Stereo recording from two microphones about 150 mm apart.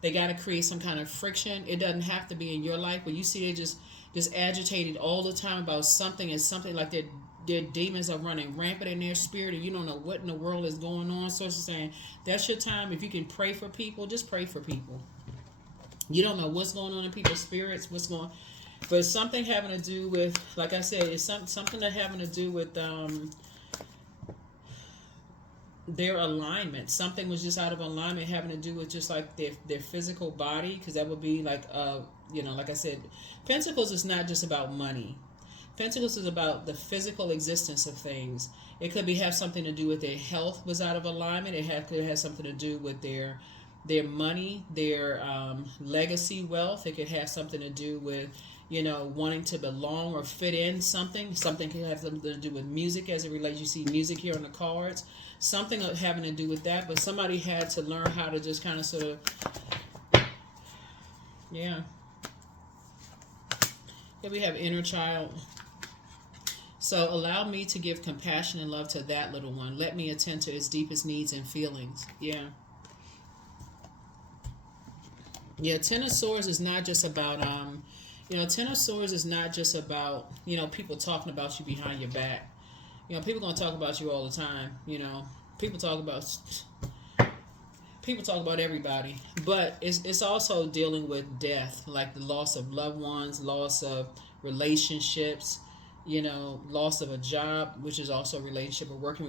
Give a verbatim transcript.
They got to create some kind of friction. It doesn't have to be in your life, but you see they just just agitated all the time about something, and something like that. Their demons are running rampant in their spirit, and you don't know what in the world is going on. So it's saying that's your time. If you can pray for people, just pray for people. You don't know what's going on in people's spirits, what's going on. But it's something having to do with, like I said, it's some, something that having to do with um, their alignment. Something was just out of alignment, having to do with just like their, their physical body, because that would be like, uh, you know, like I said, Pentacles is not just about money. Pentacles is about the physical existence of things. It could be have something to do with their health was out of alignment. It have, could have something to do with their their money, their um, legacy wealth. It could have something to do with, you know, wanting to belong or fit in something. Something could have something to do with music as it relates. You see music here on the cards. Something having to do with that. But somebody had to learn how to just kind of sort of, yeah. Here we have inner child. So allow me to give compassion and love to that little one. Let me attend to its deepest needs and feelings. Yeah. Yeah, Ten of Swords is not just about, um, you know, Ten of Swords is not just about, you know, people talking about you behind your back. You know, people going to talk about you all the time. You know, people talk about, people talk about everybody. But it's, it's also dealing with death, like the loss of loved ones, loss of relationships, you know, loss of a job, which is also a relationship, or working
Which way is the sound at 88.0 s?
50° right (ahead or behind).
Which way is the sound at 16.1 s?
55° right (ahead or behind).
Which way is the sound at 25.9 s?
50° right (ahead or behind).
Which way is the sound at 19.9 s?
45° right (ahead or behind).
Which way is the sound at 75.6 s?
55° right (ahead or behind).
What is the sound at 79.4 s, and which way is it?
Speech, 55° right (ahead or behind).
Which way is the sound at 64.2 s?
50° right (ahead or behind).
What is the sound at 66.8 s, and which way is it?
Speech, 50° right (ahead or behind).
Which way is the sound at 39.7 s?
50° right (ahead or behind).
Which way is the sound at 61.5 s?
45° right (ahead or behind).